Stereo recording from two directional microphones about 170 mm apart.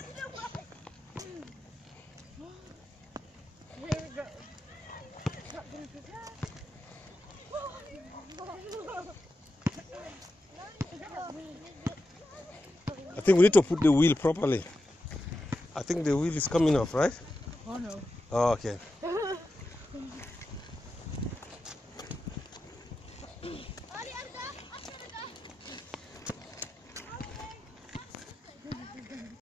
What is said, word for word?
Here we go. Captain prepare. I think we need to put the wheel properly. I think the wheel is coming off, right? Oh no. Oh, okay.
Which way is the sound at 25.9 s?
5° right (ahead or behind).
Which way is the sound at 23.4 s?
35° left (ahead or behind).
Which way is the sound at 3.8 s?
5° right (ahead or behind).